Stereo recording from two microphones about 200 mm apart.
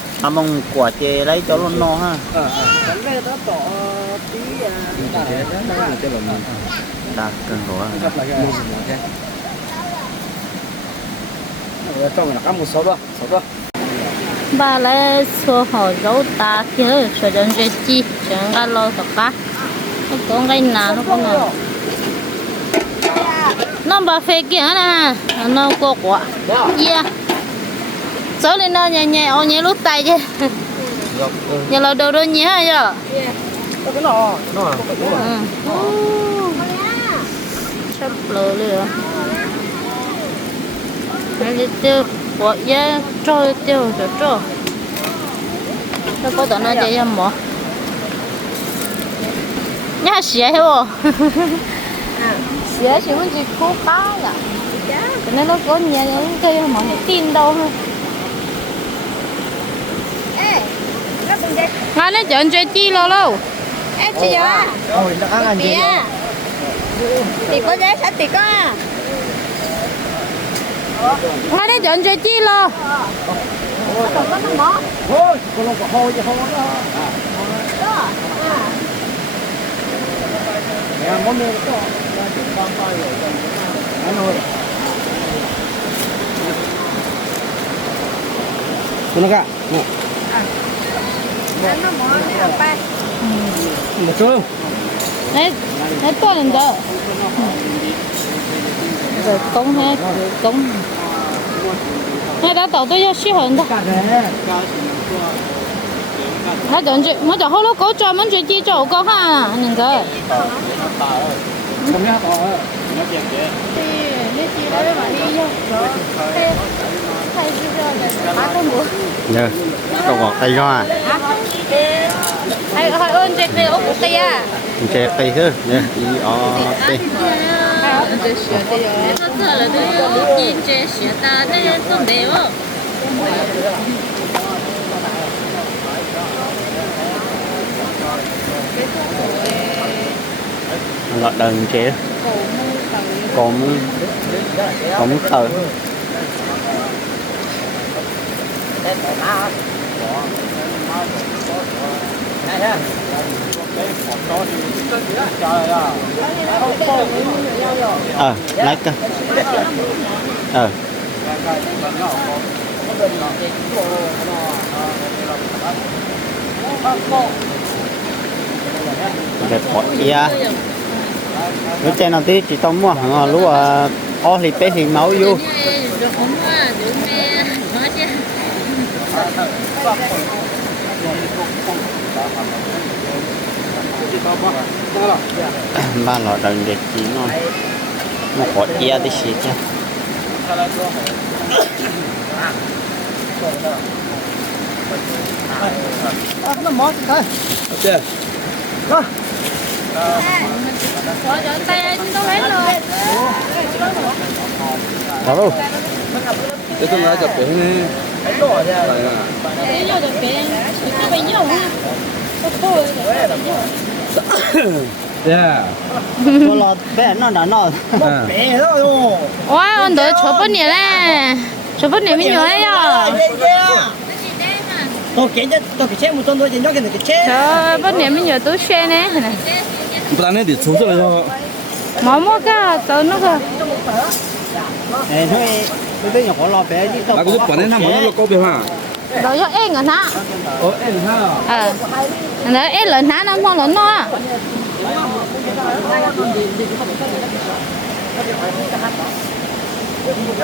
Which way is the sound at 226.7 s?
35° right (ahead or behind).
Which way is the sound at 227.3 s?
5° right (ahead or behind).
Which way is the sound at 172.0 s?
10° left (ahead or behind).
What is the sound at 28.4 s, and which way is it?
Speech, 5° left (ahead or behind).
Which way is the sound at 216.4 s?
40° left (ahead or behind).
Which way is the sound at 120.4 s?
5° left (ahead or behind).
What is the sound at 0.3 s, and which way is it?
Speech, 10° right (ahead or behind).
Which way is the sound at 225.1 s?
35° right (ahead or behind).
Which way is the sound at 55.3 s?
15° left (ahead or behind).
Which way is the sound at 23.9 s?
5° right (ahead or behind).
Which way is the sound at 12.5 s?
55° left (ahead or behind).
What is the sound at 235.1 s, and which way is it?
Speech, 40° left (ahead or behind).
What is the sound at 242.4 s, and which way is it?
Speech, 5° right (ahead or behind).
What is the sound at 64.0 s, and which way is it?
Speech, 30° right (ahead or behind).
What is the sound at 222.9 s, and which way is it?
Speech, 30° right (ahead or behind).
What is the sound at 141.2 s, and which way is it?
Speech, 5° left (ahead or behind).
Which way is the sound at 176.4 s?
55° left (ahead or behind).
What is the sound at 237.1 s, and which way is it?
Speech, 60° right (ahead or behind).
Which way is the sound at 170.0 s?
5° left (ahead or behind).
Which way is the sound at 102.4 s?
20° left (ahead or behind).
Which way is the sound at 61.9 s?
Centre (ahead or behind).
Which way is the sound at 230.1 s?
55° right (ahead or behind).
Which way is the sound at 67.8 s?
30° right (ahead or behind).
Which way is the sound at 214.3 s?
60° right (ahead or behind).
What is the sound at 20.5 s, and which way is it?
Speech, centre (ahead or behind).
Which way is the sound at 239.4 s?
20° right (ahead or behind).